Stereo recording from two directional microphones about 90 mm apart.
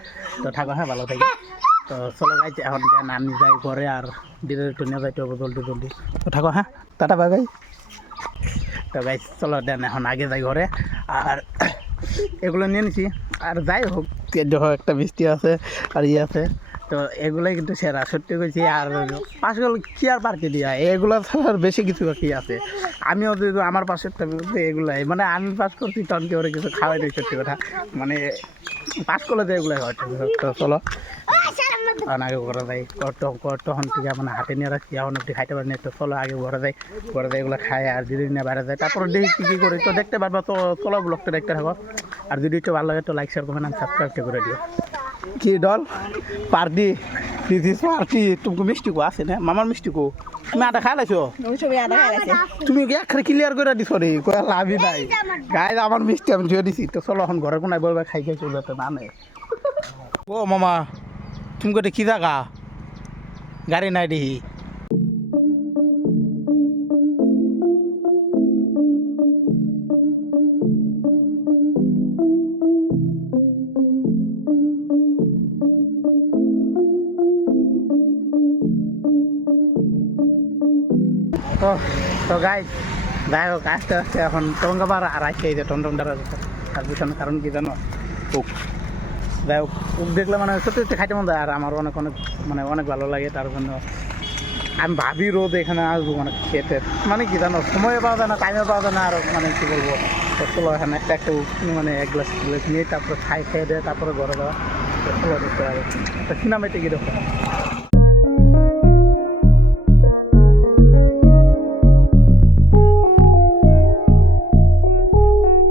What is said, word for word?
তো থাকো হ্যাঁ ভালো থাকি। তো চলো গাইজ এখন দিয়া নানি যাই পরে আর দিনের একটু নিয়ে যাইতে হবে জলদি জলদি। তো থাকো হ্যাঁ টাটা বাই বাই। তো গাইজ চলো দেন এখন আগে যাই ঘরে আর এগুলো নিয়ে নিছি। আর যাই হোক দেখো একটা মিষ্টি আছে আর ইয়ে আছে, তো এগুলোই কিন্তু সেরা সত্যি কইছি। আর পাশগুলো কি আর পার্কে দিয়া এগুলো আর বেশি কিছু কি আছে। আমিও যদি আমার পাশেরটা এগুলাই মানে আমি পাস করছি তখন কি ওরা কিছু খাওয়াই দিই সত্যি কথা, মানে পাস করলে তো এগুলাই হয়। তো চলো আগে ঘরে যাই, তখন থেকে মানে হাতে নিয়ে রাখছি এখন অব্দি খাইতে পারিনি। তো চলো আগে ঘরে যাই, ঘরে যাই এগুলো খাই আর যদি নিয়ে বাইরে যায় তারপর দেখি কী কী করি। তো দেখতে পারবো, তো চলো ব্লগটা দেখতে থাকো। আর যদি একটু ভালো লাগে তো লাইক শেয়ার করবেন আর সাবস্ক্রাইবটা করে দিও। কি doll party this is party. তুমি মিষ্টি কো আছে না মামার মিষ্টি কো তুমি আটা খাই লাইছো, তুমি একবারে ক্লিয়ার করে দিছো রে, কোনো লাভই নাই গাইজ আমার মিষ্টি আমি ধুয়ে দিছি। তো চলো এখন ঘরে কোনায় বলবে খাই খাই চলবে তো না নেই। ও মামা তুমি কোথায় কি জায়গা গাড়ি নাই দেখি। তো তো গাইজ যাই হোক আস্তে আস্তে এখন টঙ্গাবার আর আসছে এই যে টমটমটার তার পিছনে কারণ কি জানো উক যাই হোক উক দেখলে মানে সত্যি সত্যি খাইতে মন যায়। আর আমার অনেক অনেক মানে অনেক ভালো লাগে, তার জন্য আমি ভাবি রোদ এখানে আসবো মানে খেতে, মানে কি জানো সময় পাওয়া যায় না, টাইমে পাওয়া যায় না। আর মানে কী বলবো তো চলো এখানে একটা একটা মানে এক গ্লাস গ্লাস নিয়ে তারপরে খাই খেয়ে দেয় তারপরে ঘরে দেওয়া। তো চলো দেখতে পাবো একটা সিনেমাতে গিয়ে দেখো।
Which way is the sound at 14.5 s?
10° left (ahead or behind).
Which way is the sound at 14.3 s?
35° left (ahead or behind).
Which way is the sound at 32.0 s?
35° left (ahead or behind).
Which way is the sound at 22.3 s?
10° left (ahead or behind).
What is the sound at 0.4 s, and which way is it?
Speech, 5° left (ahead or behind).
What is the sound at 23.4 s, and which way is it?
Speech, 30° left (ahead or behind).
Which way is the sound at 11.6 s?
50° left (ahead or behind).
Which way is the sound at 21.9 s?
10° right (ahead or behind).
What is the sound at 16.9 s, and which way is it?
Speech, 25° left (ahead or behind).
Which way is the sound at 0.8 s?
20° left (ahead or behind).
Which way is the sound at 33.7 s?
15° left (ahead or behind).